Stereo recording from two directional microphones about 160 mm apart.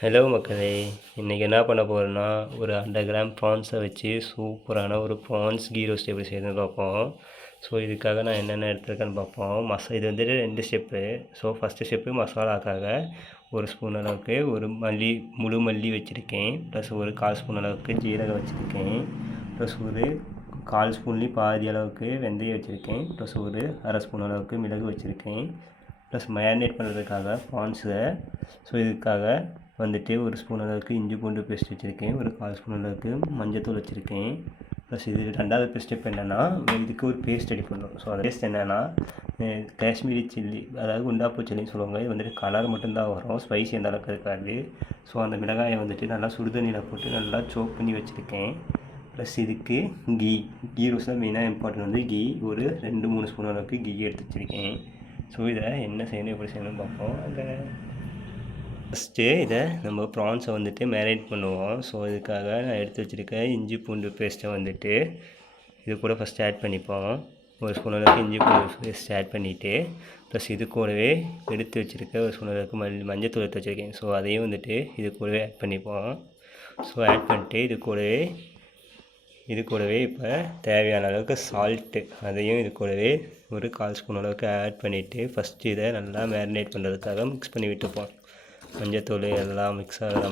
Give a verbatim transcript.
Hello மக்களே, இன்றைக்கி என்ன பண்ண போகிறோன்னா, ஒரு ஹண்ட்ரட் கிராம் ப்ரான்ஸை வச்சு சூப்பரான ஒரு ப்ரான்ஸ் கீ ரோஸ்ட் எப்படி செய்யணும்னு பார்ப்போம். ஸோ இதுக்காக நான் என்னென்ன எடுத்துருக்கேன்னு பார்ப்போம். மசா இது வந்துட்டு ரெண்டு ஸ்டெப்பு. ஸோ ஃபஸ்ட்டு ஸ்டெப்பு மசாலாக்காக ஒரு ஸ்பூன் அளவுக்கு ஒரு மல்லி முழு மல்லி வச்சுருக்கேன். ப்ளஸ் ஒரு கால் ஸ்பூன் அளவுக்கு ஜீரகம் வச்சுருக்கேன். ப்ளஸ் ஒரு கால் ஸ்பூன்லேயும் பாதி அளவுக்கு வெந்தயம் வச்சுருக்கேன். ப்ளஸ் ஒரு அரை ஸ்பூன் அளவுக்கு மிளகு வச்சுருக்கேன். ப்ளஸ் மேரினேட் பண்ணுறதுக்காக ப்ரான்ஸை ஸோ இதுக்காக வந்துட்டு ஒரு ஸ்பூன் அளவுக்கு இஞ்சி பூண்டு பேஸ்ட் வச்சுருக்கேன். ஒரு கால் ஸ்பூன் அளவுக்கு மஞ்சத்தூள் வச்சுருக்கேன். ப்ளஸ் இது ரெண்டாவது ஸ்டெப் என்னென்னா, இதுக்கு ஒரு பேஸ்ட் ரெடி பண்ணணும். ஸோ அந்த பேஸ்ட் என்னென்னா, காஷ்மீரி சில்லி, அதாவது குண்டாப்பூ சில்லின்னு சொல்லுவாங்க. இது வந்துட்டு கலர் மட்டும்தான் வரும், ஸ்பைசி அந்த அளவுக்கு இருக்காது. ஸோ அந்த மிளகாயை வந்துட்டு நல்லா சுடுதண்ணியில் போட்டு நல்லா சோப் பண்ணி வச்சுருக்கேன். ப்ளஸ் இதுக்கு கீ கீ ரோஸ் தான் மெயினாக இம்பார்ட்டன்ட். வந்து கீ ஒரு ரெண்டு மூணு ஸ்பூன் அளவுக்கு கீ எடுத்து வச்சுருக்கேன். ஸோ இதை என்ன செய்யணும் எப்படி செய்யணும்னு பார்ப்போம். அந்த ஃபஸ்ட்டு இதை நம்ம ப்ரான்ஸை வந்துட்டு மேரினேட் பண்ணுவோம். ஸோ இதுக்காக நான் எடுத்து வச்சுருக்கேன் இஞ்சி பூண்டு பேஸ்ட்டை வந்துட்டு இது கூட ஃபஸ்ட்டு ஆட் பண்ணிப்போம். ஒரு ஸ்பூன் அளவுக்கு இஞ்சி பூண்டு பேஸ்ட் ஆட் பண்ணிவிட்டு, ப்ளஸ் இது கூடவே எடுத்து வச்சுருக்க ஒரு ஸ்பூன் அளவுக்கு மல் மஞ்சத்தூள் எடுத்து வச்சுருக்கேன். ஸோ அதையும் வந்துட்டு இது கூடவே ஆட் பண்ணிப்போம். ஸோ ஆட் பண்ணிட்டு இது கூடவே இது கூடவே இப்போ தேவையான அளவுக்கு சால்ட்டு அதையும் இது கூடவே ஒரு கால் ஸ்பூன் அளவுக்கு ஆட் பண்ணிவிட்டு ஃபஸ்ட்டு இதை நல்லா மேரினேட் பண்ணுறதுக்காக மிக்ஸ் பண்ணி விட்டுப்போம். மஞ்சத்தூள் எல்லாம் மிக்ஸ் ஆகிற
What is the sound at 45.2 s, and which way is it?
Speech, 20° left (ahead or behind).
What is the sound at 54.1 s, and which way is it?
Speech, 5° left (ahead or behind).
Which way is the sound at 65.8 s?
5° left (ahead or behind).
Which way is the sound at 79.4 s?
5° right (ahead or behind).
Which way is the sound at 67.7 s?
5° left (ahead or behind).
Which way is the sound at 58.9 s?
Centre (ahead or behind).